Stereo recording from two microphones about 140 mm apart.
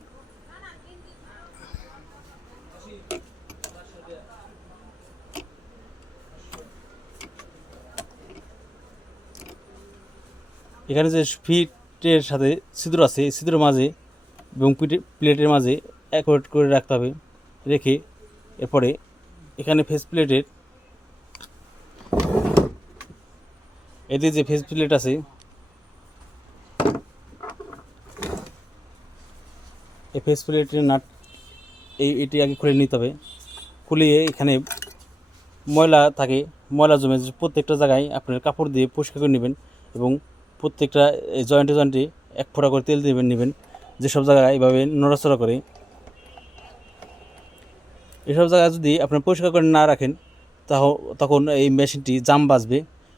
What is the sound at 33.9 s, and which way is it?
Cutlery, 15° left (ahead or behind).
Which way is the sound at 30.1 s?
25° left (ahead or behind).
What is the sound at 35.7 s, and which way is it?
A man's voice, 10° left (ahead or behind).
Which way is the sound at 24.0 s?
Centre (ahead or behind).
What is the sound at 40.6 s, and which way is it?
Speech, 5° left (ahead or behind).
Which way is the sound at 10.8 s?
5° left (ahead or behind).